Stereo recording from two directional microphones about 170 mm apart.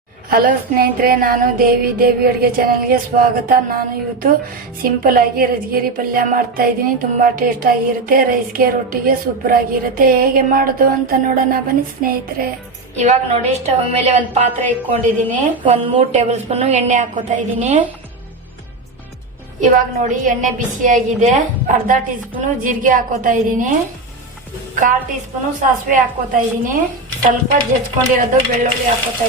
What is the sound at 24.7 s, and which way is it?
A woman's voice, 50° right (ahead or behind).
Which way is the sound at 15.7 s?
45° right (ahead or behind).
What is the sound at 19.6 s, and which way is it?
A woman's voice, 50° right (ahead or behind).